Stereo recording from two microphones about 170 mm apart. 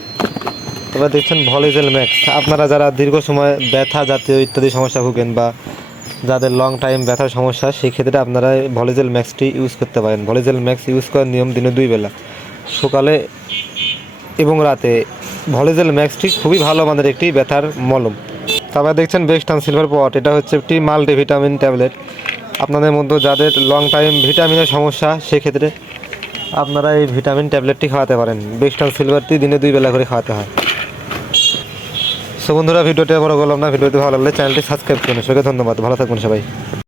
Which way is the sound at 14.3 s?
5° left (ahead or behind).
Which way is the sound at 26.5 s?
20° right (ahead or behind).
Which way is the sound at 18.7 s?
5° left (ahead or behind).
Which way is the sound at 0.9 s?
Centre (ahead or behind).